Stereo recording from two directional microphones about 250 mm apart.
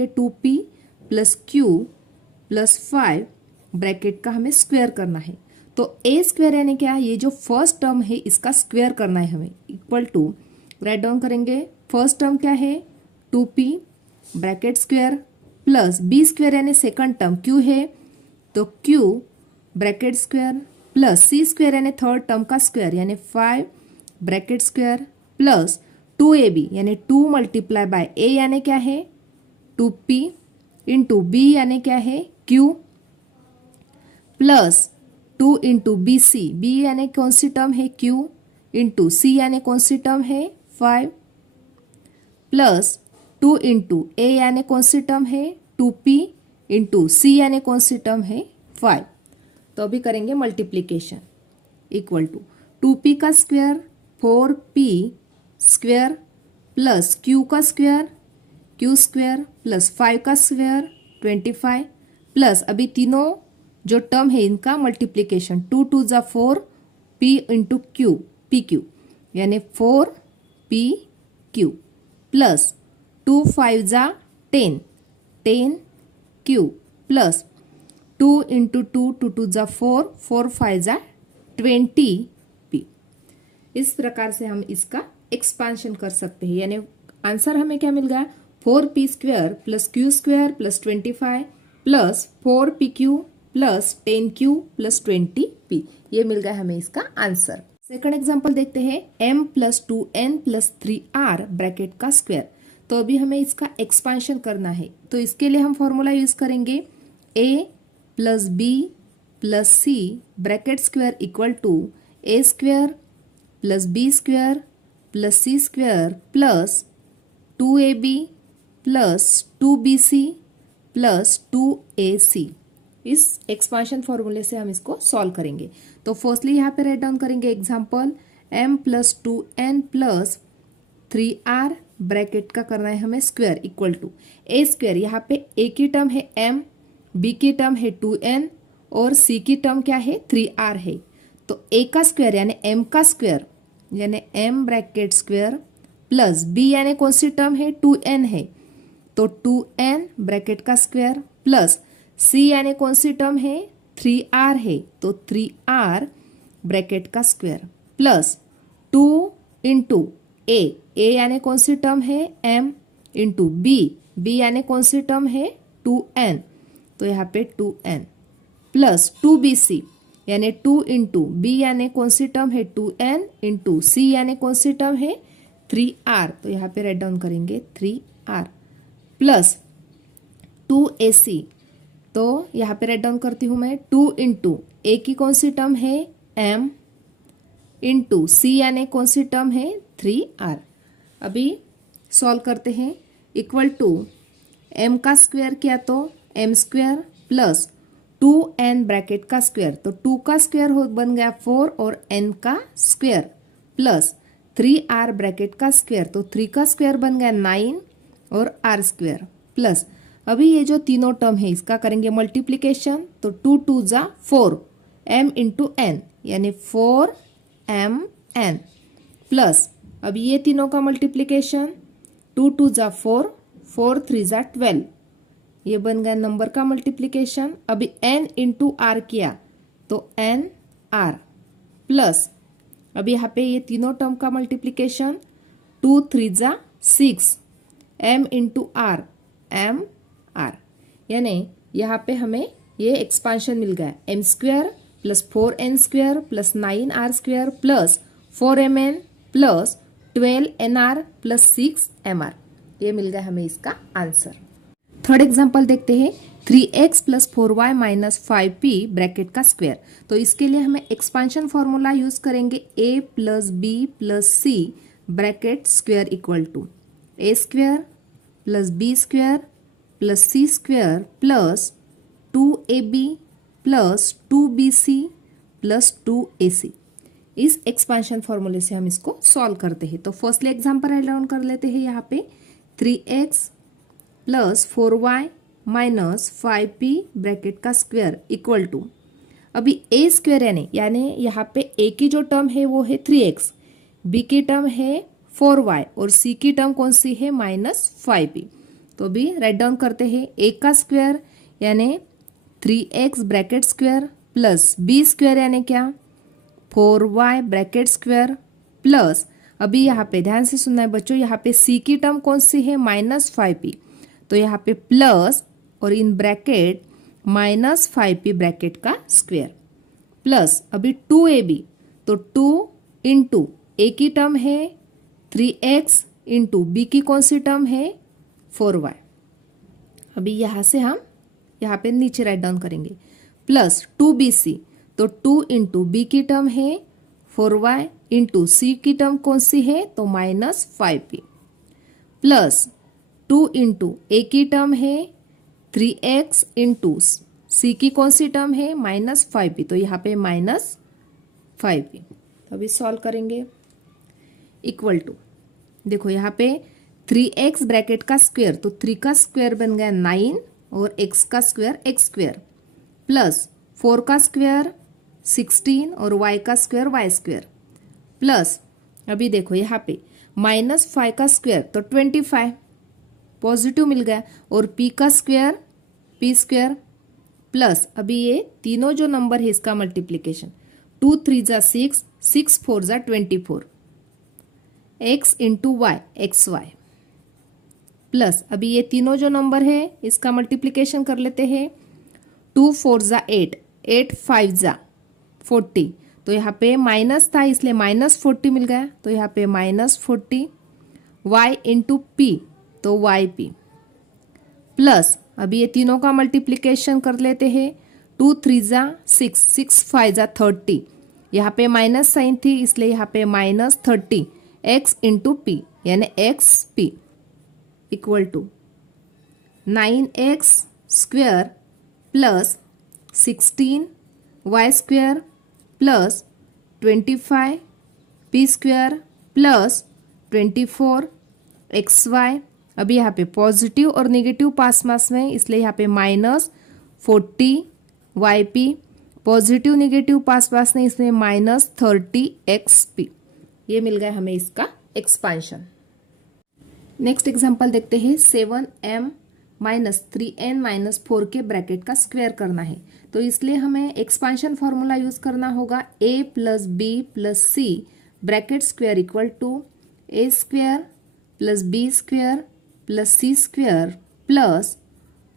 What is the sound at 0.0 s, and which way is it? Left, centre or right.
A woman's voice, right.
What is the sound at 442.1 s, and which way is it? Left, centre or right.
A woman's voice, right.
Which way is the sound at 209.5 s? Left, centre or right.
Right.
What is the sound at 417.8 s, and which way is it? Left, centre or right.
Speech, right.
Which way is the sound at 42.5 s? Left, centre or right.
Right.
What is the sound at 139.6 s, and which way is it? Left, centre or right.
A woman's voice, right.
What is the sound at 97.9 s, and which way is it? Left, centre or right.
A woman's voice, right.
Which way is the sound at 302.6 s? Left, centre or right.
Right.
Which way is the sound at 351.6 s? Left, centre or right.
Right.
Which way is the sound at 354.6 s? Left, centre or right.
Right.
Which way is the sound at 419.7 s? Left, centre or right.
Right.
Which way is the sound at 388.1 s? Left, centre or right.
Right.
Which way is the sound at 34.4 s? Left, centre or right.
Right.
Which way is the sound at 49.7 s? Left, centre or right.
Centre.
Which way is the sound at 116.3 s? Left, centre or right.
Right.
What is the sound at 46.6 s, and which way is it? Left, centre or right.
A woman's voice, right.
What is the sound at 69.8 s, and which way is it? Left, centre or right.
Speech, right.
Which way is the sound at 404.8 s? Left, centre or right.
Right.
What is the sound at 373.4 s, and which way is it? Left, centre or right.
A woman's voice, right.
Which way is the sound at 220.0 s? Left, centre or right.
Right.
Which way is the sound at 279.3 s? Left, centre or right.
Right.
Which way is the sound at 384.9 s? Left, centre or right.
Right.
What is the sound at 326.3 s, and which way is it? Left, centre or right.
A woman's voice, right.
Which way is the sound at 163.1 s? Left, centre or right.
Right.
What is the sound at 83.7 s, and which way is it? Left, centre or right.
A woman's voice, right.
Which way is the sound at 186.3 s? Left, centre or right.
Right.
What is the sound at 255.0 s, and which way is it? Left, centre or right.
A woman's voice, right.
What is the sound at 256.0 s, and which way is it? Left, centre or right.
A woman's voice, right.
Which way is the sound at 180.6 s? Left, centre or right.
Right.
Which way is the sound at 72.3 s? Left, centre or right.
Right.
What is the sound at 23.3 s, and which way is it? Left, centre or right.
A woman's voice, right.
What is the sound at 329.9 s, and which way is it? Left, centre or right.
A woman's voice, right.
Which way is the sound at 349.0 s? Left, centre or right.
Right.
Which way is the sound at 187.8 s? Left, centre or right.
Right.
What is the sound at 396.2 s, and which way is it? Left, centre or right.
A woman's voice, right.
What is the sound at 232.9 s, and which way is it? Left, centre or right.
A woman's voice, right.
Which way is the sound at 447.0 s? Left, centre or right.
Right.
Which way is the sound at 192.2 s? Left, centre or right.
Right.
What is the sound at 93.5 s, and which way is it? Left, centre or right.
A woman's voice, right.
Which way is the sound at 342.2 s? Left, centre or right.
Right.